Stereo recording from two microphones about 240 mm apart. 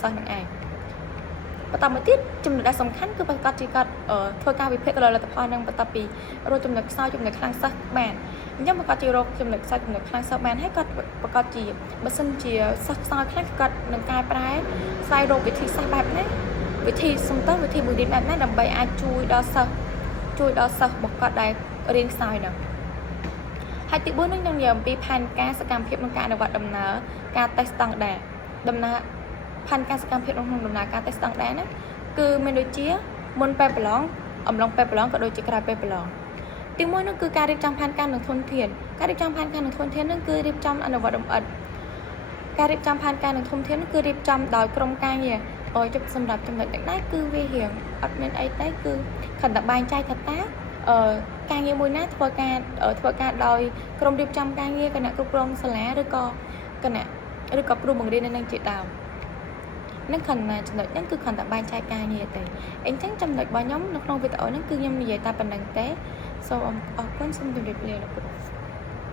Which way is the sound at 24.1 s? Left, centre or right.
Centre.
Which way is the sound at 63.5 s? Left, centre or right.
Centre.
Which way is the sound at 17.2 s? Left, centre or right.
Centre.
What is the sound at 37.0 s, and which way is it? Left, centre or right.
A woman's voice, centre.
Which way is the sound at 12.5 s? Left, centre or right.
Centre.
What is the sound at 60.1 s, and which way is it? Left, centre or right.
Speech, centre.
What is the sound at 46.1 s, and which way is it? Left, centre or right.
Speech, centre.